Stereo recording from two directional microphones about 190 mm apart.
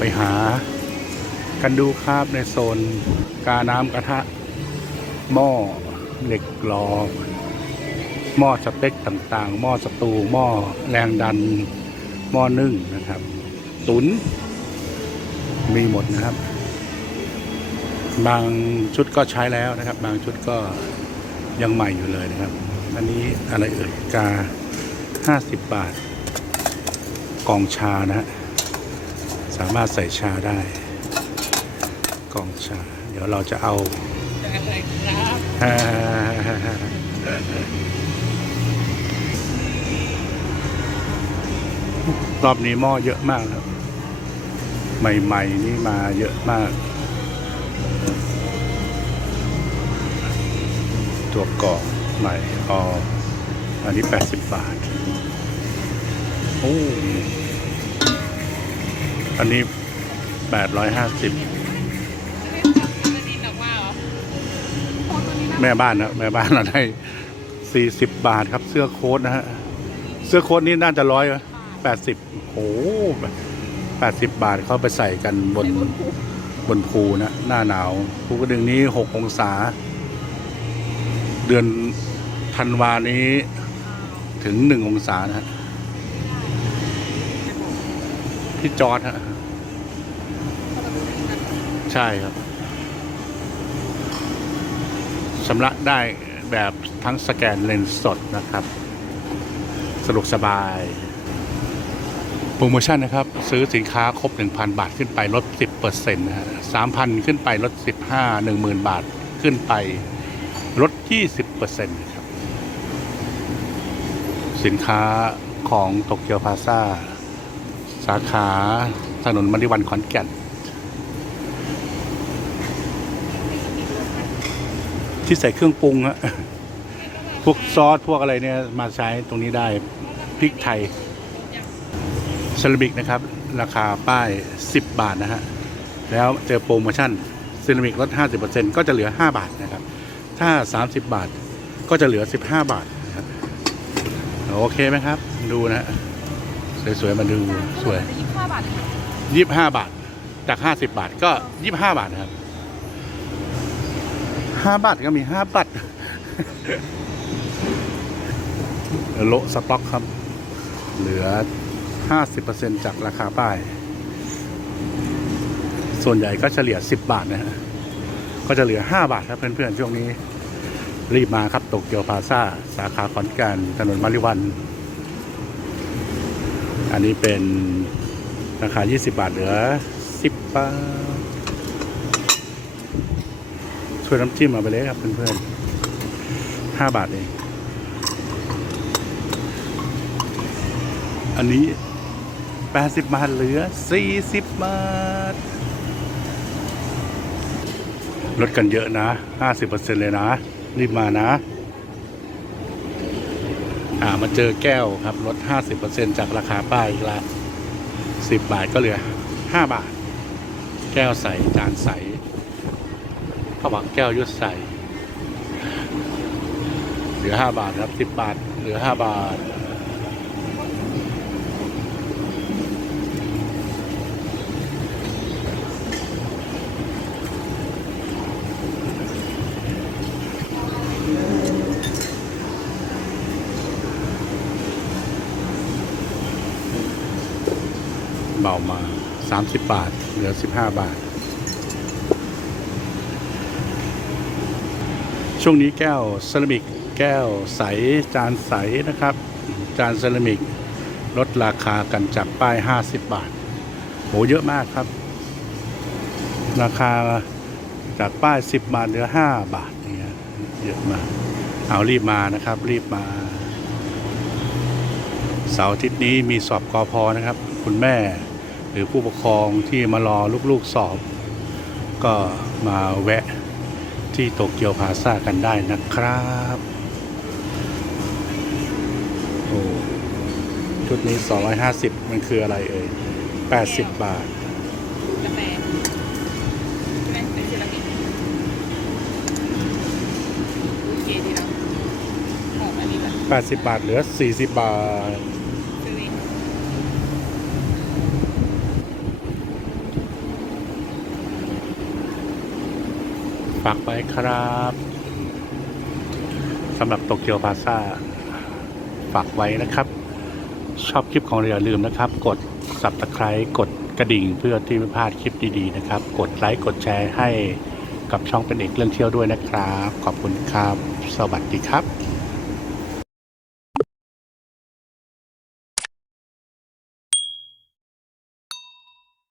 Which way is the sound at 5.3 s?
15° left (ahead or behind).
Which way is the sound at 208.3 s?
Centre (ahead or behind).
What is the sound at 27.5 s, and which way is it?
Speech, centre (ahead or behind).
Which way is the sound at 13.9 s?
10° left (ahead or behind).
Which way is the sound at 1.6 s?
Centre (ahead or behind).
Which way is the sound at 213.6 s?
Centre (ahead or behind).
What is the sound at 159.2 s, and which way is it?
Speech, 10° left (ahead or behind).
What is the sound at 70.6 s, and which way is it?
Speech, 15° left (ahead or behind).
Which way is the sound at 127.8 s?
5° right (ahead or behind).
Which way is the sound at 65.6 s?
5° left (ahead or behind).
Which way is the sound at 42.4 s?
Centre (ahead or behind).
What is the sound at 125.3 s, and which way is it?
Speech, centre (ahead or behind).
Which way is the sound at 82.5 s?
Centre (ahead or behind).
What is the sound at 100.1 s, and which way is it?
Speech, 10° left (ahead or behind).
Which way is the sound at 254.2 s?
5° left (ahead or behind).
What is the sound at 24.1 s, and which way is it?
Speech, 5° right (ahead or behind).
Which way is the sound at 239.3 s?
20° left (ahead or behind).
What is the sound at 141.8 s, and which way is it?
Speech, 5° right (ahead or behind).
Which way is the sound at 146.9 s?
Centre (ahead or behind).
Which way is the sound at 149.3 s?
Centre (ahead or behind).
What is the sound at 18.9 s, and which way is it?
Speech, centre (ahead or behind).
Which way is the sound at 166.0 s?
10° left (ahead or behind).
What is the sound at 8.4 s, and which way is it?
Speech, 5° left (ahead or behind).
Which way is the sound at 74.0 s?
15° left (ahead or behind).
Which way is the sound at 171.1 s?
15° left (ahead or behind).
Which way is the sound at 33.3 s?
5° right (ahead or behind).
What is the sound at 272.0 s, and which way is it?
Speech, 5° right (ahead or behind).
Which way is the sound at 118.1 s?
Centre (ahead or behind).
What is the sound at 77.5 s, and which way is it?
Speech, 15° left (ahead or behind).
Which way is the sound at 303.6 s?
5° left (ahead or behind).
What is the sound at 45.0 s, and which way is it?
Speech, 5° left (ahead or behind).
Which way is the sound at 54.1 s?
5° left (ahead or behind).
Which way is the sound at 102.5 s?
Centre (ahead or behind).